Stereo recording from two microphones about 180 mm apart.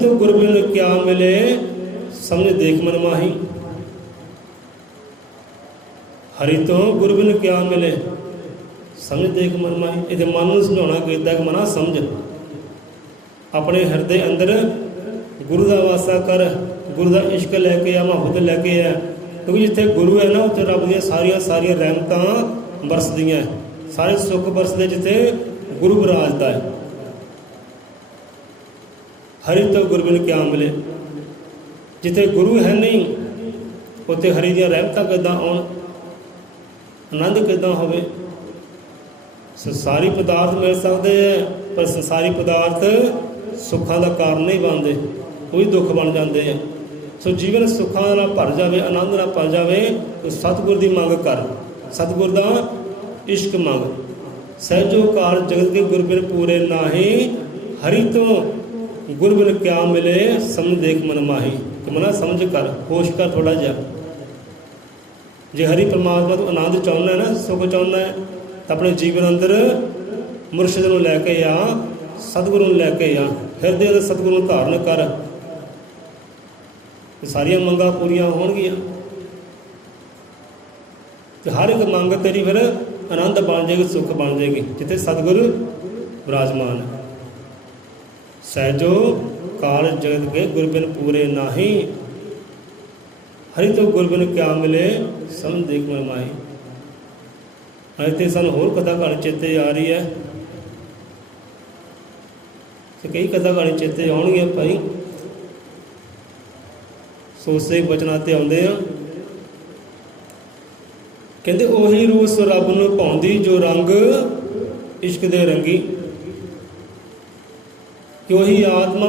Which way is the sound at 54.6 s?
50° right (ahead or behind).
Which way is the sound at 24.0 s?
50° right (ahead or behind).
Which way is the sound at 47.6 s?
50° right (ahead or behind).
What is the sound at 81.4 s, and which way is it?
A man's voice, 50° right (ahead or behind).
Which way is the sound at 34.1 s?
50° right (ahead or behind).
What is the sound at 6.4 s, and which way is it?
A man's voice, 55° right (ahead or behind).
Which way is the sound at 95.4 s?
50° right (ahead or behind).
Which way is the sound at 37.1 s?
50° right (ahead or behind).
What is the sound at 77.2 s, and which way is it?
A man's voice, 50° right (ahead or behind).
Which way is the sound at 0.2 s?
55° right (ahead or behind).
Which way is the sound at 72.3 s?
55° right (ahead or behind).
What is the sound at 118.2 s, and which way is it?
A man's voice, 50° right (ahead or behind).